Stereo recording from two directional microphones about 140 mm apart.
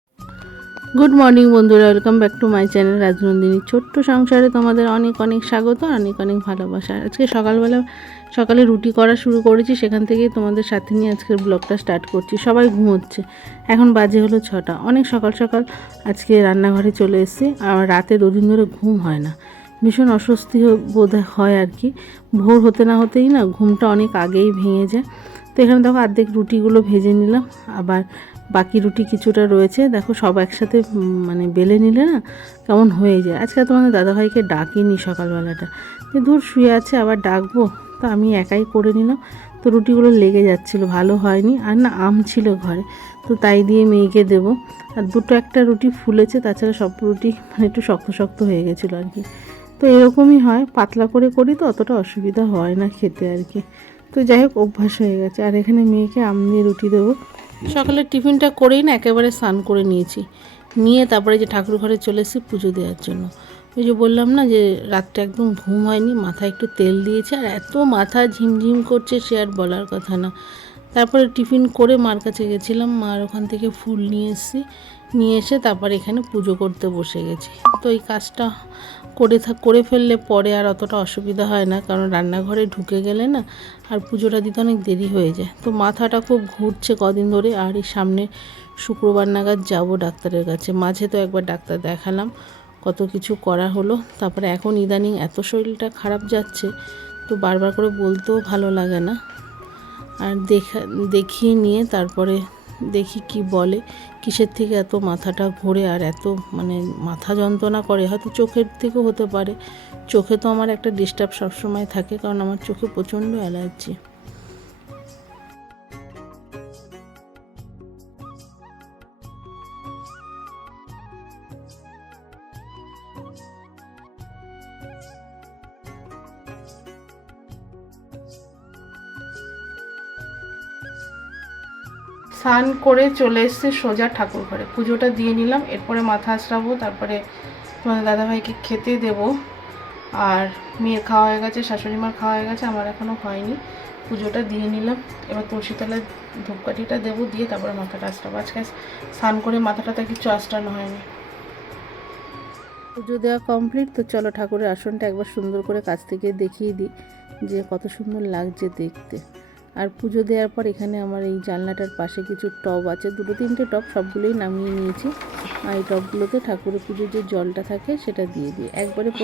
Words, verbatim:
Good morning বন্ধুরা, welcome back to my channel রাজনন্দিনীর ছোট্ট সংসারে তোমাদের অনেক অনেক স্বাগত, অনেক অনেক ভালোবাসা। আজকে সকালবেলা সকালে রুটি করা শুরু করেছি, সেখান থেকেই তোমাদের সাথে নিয়ে আজকের ব্লগটা স্টার্ট করছি। সবাই ঘুমোচ্ছে, এখন বাজে হলো ছটা। অনেক সকাল সকাল আজকে রান্নাঘরে চলে এসেছি। আর রাতে দুদিন ধরে ঘুম হয় না, ভীষণ অস্বস্তি বোধ হয় আর কি। ভোর হতে না হতেই না ঘুমটা অনেক আগেই ভেঙে যায়। তো এখানে দেখো অর্ধেক রুটিগুলো ভেজে নিলাম, আবার বাকি রুটি কিছুটা রয়েছে। দেখো সব একসাথে মানে বেলে নিলে না কেমন হয়ে যায়। আজকে তোমাদের দাদাভাইকে ডাকিনি সকালবেলাটা, যে ধূর শুয়ে আছে আবার ডাকবো, তো আমি একাই করে নিলাম। তো রুটিগুলো লেগে যাচ্ছিলো, ভালো হয়নি। আর না আম ছিল ঘরে, তো তাই দিয়ে মেয়েকে দেবো। আর দুটো একটা রুটি ফুলেছে, তাছাড়া সব রুটি মানে একটু শক্ত শক্ত হয়ে গেছিলো আর কি। তো এরকমই হয়, পাতলা করে করি তো অতটা অসুবিধা হয় না খেতে আর কি। তো যাই হোক অভ্যাস হয়ে গেছে। আর এখানে মেয়েকে আম দিয়ে রুটি দেবো। সকালের টিফিনটা করেই না একেবারে স্নান করে নিয়েছি, নিয়ে তারপরে যে ঠাকুর ঘরে চলে এসেছি পুজো দেওয়ার জন্য। ওই যে বললাম না যে রাতটা একদম ঘুম হয়নি, মাথায় একটু তেল দিয়েছে, আর এত মাথা ঝিমঝিম করছে সে আর বলার কথা না। তারপরে টিফিন করে মার কাছে গেছিলাম, মার ওখান থেকে ফুল নিয়ে এসেছি, নিয়ে এসে তারপরে এখানে পুজো করতে বসে গেছি। তো এই কাজটা করে থাক করে ফেললে পরে আর অতটা অসুবিধা হয় না, কারণ রান্নাঘরে ঢুকে গেলে না আর পুজোটা দিতে অনেক দেরি হয়ে যায়। তো মাথাটা খুব ঘুরছে কদিন ধরে। আর এই সামনে শুক্রবার নাগাদ যাব ডাক্তারের কাছে। মাঝে তো একবার ডাক্তার দেখালাম, কত কিছু করা হলো। তারপরে এখন ইদানিং এত শরীরটা খারাপ যাচ্ছে, তো বারবার করে বলতেও ভালো লাগে না। আর দেখা দেখিয়ে নিয়ে তারপরে দেখি কি বলে, কিসের থেকে এত মাথাটা ঘোরে আর এত মানে মাথা যন্ত্রণা করে। হয়তো চোখের থেকেও হতে পারে। চোখে তো আমার একটা ডিস্টার্ব সবসময় থাকে, কারণ আমার চোখে প্রচণ্ড অ্যালার্জি। স্নান করে চলে এসছে সোজা ঠাকুর ঘরে, পুজোটা দিয়ে নিলাম। এরপরে মাথা আঁচড়াবো, তারপরে তোমাদের দাদাভাইকে খেতে দেব। আর মেয়ের খাওয়া হয়ে গেছে, শাশুড়ি মার খাওয়া হয়ে গেছে, আমার এখনও হয়নি। পুজোটা দিয়ে নিলাম, এবার তুলসী তলায় ধূপকাঠিটা দেবো, দিয়ে তারপরে মাথাটা আঁচড়াবো। আজকে স্নান করে মাথাটাতে কিছু আঁচড়ানো হয়নি। পুজো দেওয়া কমপ্লিট। তো চলো ঠাকুরের আসনটা একবার সুন্দর করে কাছ থেকে দেখিয়ে দিই যে কত সুন্দর লাগছে দেখতে। আর পুজো দেওয়ার পর এখানে আমার এই জানলাটার পাশে কিছু টব আছে, দুটো তিনটে টব, সবগুলোই নামিয়ে নিয়েছি। আর এই টবগুলোতে ঠাকুরের পুজোর যে জলটা থাকে সেটা দিয়ে দিই একবারে।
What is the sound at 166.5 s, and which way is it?
Speech, 30° right (ahead or behind).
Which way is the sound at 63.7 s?
45° right (ahead or behind).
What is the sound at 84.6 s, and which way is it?
Speech, 40° right (ahead or behind).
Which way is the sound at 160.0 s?
30° right (ahead or behind).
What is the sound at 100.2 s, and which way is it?
Speech, 45° right (ahead or behind).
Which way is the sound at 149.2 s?
10° left (ahead or behind).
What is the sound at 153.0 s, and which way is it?
Speech, 30° right (ahead or behind).